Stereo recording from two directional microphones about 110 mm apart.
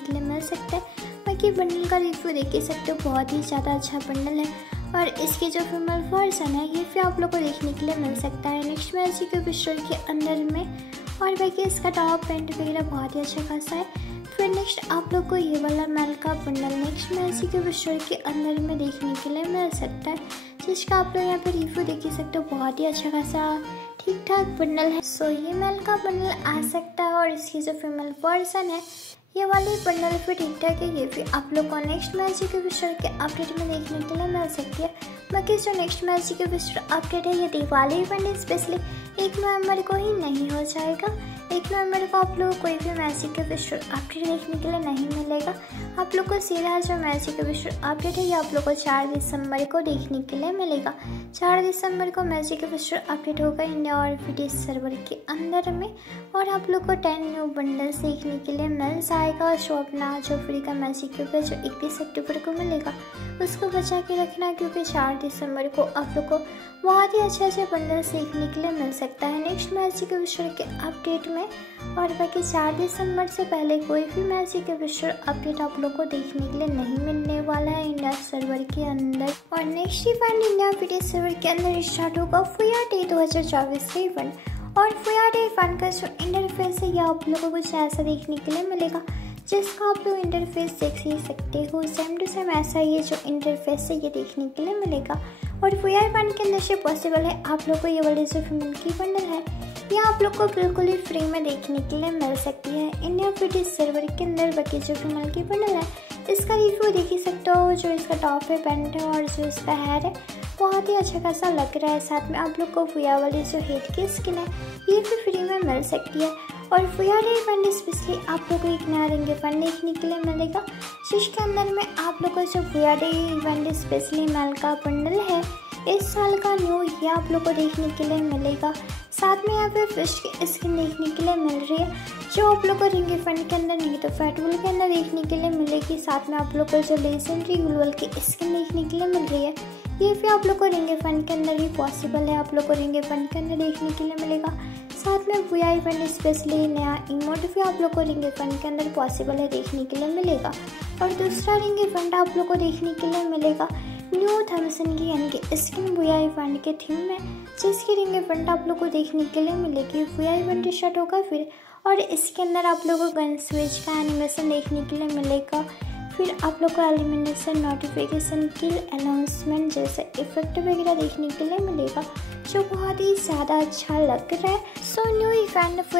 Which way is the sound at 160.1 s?
30° left (ahead or behind).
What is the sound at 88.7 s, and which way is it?
Speech, 25° left (ahead or behind).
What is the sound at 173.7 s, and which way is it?
A woman's voice, 25° left (ahead or behind).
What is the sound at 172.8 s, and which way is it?
Music, 35° left (ahead or behind).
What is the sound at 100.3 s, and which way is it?
Speech, centre (ahead or behind).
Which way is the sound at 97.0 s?
30° left (ahead or behind).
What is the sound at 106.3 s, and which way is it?
Speech, 25° left (ahead or behind).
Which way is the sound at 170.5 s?
25° left (ahead or behind).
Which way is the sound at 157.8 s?
30° left (ahead or behind).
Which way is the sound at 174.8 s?
50° left (ahead or behind).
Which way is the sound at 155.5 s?
30° left (ahead or behind).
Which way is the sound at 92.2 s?
20° left (ahead or behind).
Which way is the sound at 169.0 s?
Centre (ahead or behind).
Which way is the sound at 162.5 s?
5° left (ahead or behind).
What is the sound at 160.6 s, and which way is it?
A woman's voice, 30° left (ahead or behind).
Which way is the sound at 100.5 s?
10° left (ahead or behind).